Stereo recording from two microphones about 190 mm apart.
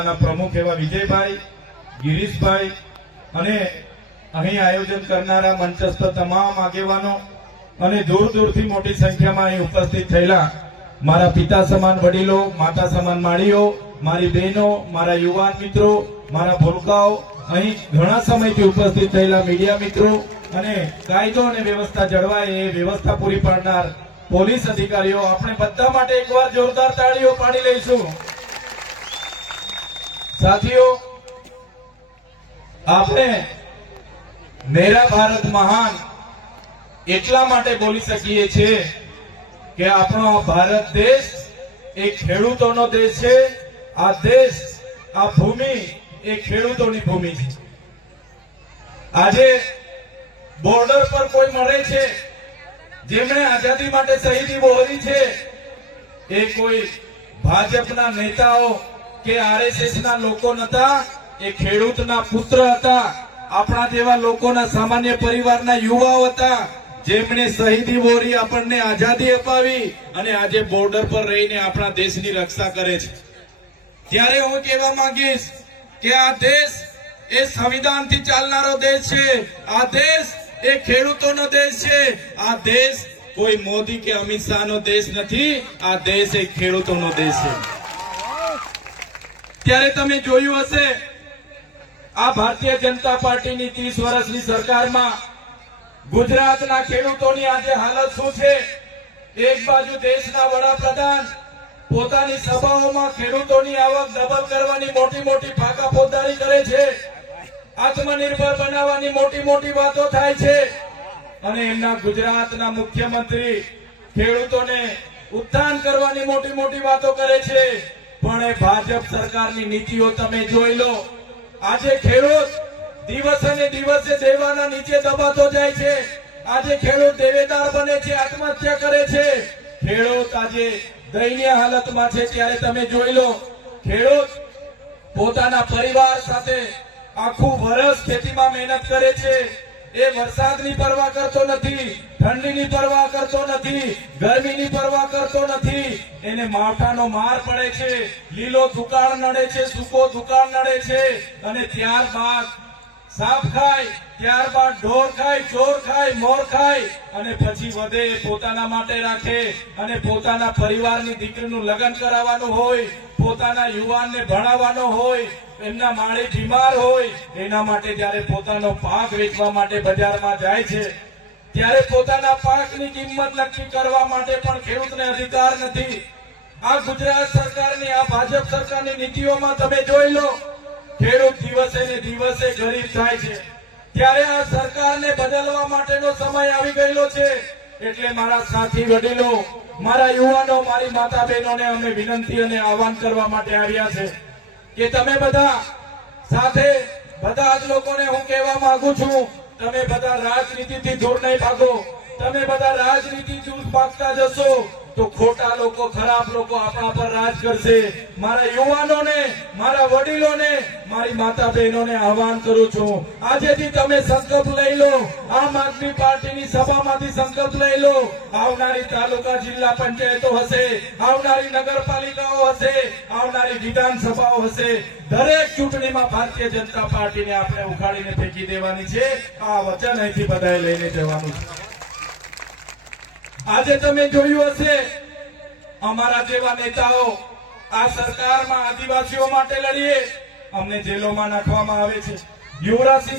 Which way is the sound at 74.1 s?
45° left (ahead or behind).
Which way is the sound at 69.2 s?
20° left (ahead or behind).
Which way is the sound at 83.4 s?
45° left (ahead or behind).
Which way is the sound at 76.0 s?
60° left (ahead or behind).